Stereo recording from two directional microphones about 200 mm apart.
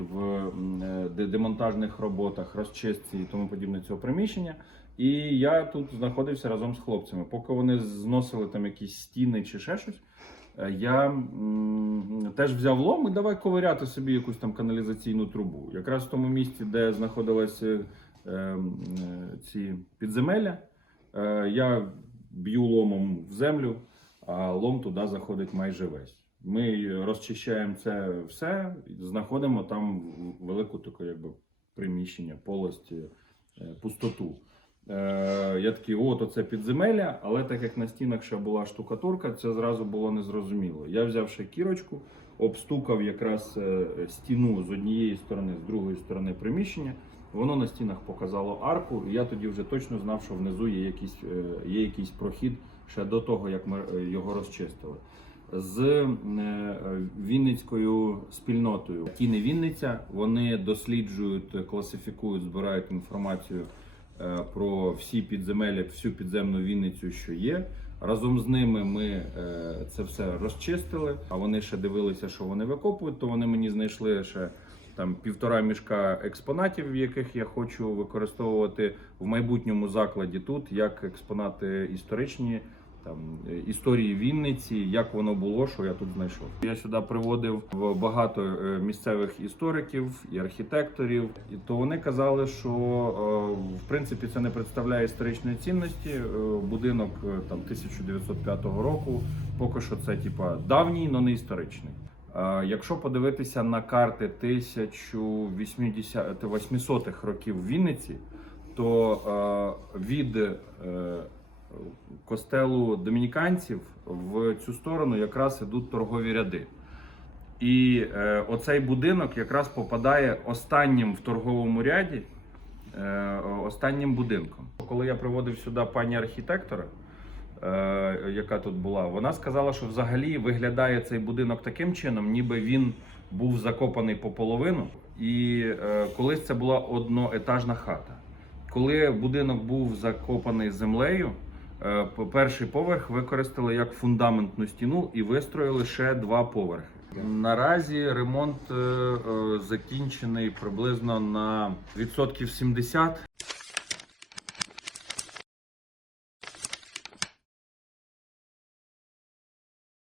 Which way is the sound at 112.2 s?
Centre (ahead or behind).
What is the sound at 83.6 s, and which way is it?
Speech, 5° right (ahead or behind).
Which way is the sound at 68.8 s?
35° right (ahead or behind).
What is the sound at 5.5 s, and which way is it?
Speech, 10° right (ahead or behind).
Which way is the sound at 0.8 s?
20° right (ahead or behind).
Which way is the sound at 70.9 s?
Centre (ahead or behind).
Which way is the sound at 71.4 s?
35° right (ahead or behind).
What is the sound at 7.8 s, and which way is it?
Music, 30° right (ahead or behind).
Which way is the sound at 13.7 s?
30° right (ahead or behind).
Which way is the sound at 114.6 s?
Centre (ahead or behind).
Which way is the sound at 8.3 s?
10° right (ahead or behind).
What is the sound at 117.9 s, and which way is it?
Speech, centre (ahead or behind).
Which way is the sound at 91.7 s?
Centre (ahead or behind).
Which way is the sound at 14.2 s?
15° right (ahead or behind).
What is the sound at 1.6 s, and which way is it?
Music, 30° right (ahead or behind).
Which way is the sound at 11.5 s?
30° right (ahead or behind).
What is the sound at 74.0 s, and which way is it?
Speech, 10° right (ahead or behind).